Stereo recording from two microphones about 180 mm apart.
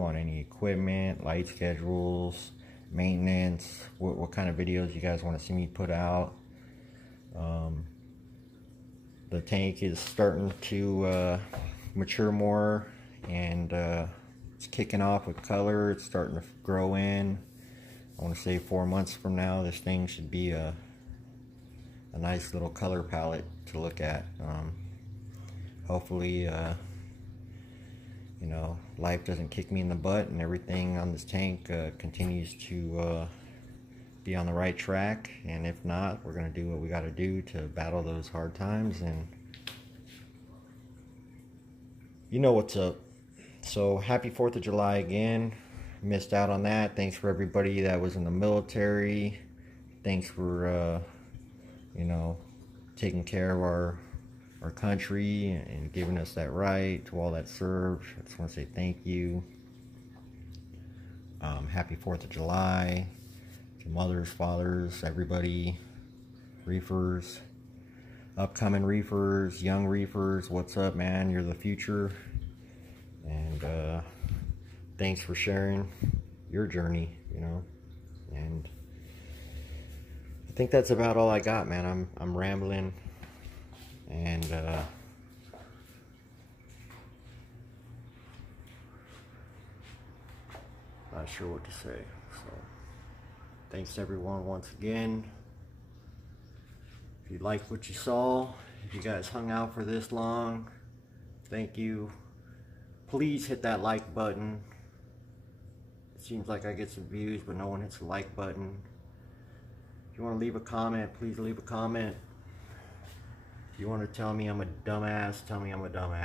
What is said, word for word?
on any equipment, light schedules, maintenance, what, what kind of videos you guys want to see me put out. Um, the tank is starting to uh, mature more, and uh, it's kicking off with color. It's starting to grow in. I want to say four months from now, this thing should be a, a nice little color palette to look at. Um, hopefully, uh, you know, life doesn't kick me in the butt and everything on this tank uh, continues to uh, be on the right track. And if not, we're going to do what we got to do to battle those hard times. And you know what's up. So happy fourth of July again. Missed out on that. Thanks for everybody that was in the military. Thanks for uh, you know, taking care of our our country and giving us that right. To all that served, I just want to say thank you. Um, happy fourth of July to mothers, fathers, everybody, reefers, upcoming reefers, young reefers. What's up, man? You're the future. And uh, thanks for sharing your journey, you know. And I think that's about all I got, man. I'm I'm rambling, and uh, not sure what to say. So thanks everyone once again. If you liked what you saw, if you guys hung out for this long, thank you. Please hit that like button. It seems like I get some views, but no one hits the like button. If you want to leave a comment, please leave a comment. If you want to tell me I'm a dumbass, tell me I'm a dumbass.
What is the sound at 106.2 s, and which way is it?
Speech, centre (ahead or behind).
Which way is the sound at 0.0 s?
10° left (ahead or behind).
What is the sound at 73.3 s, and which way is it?
Speech, 10° left (ahead or behind).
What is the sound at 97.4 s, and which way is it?
Speech, 5° left (ahead or behind).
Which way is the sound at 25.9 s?
20° left (ahead or behind).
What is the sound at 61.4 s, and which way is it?
Speech, 20° left (ahead or behind).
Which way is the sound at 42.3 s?
Centre (ahead or behind).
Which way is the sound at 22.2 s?
15° left (ahead or behind).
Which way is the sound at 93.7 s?
Centre (ahead or behind).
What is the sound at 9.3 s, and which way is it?
Speech, 10° left (ahead or behind).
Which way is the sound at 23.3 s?
15° left (ahead or behind).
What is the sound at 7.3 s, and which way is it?
Speech, 10° left (ahead or behind).